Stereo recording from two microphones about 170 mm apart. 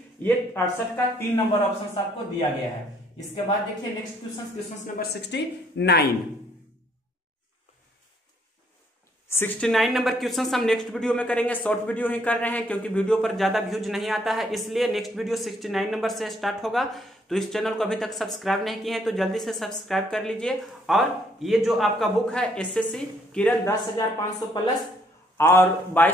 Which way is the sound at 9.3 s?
10° left (ahead or behind).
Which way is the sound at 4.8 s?
60° left (ahead or behind).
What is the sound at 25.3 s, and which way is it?
A man's voice, 15° left (ahead or behind).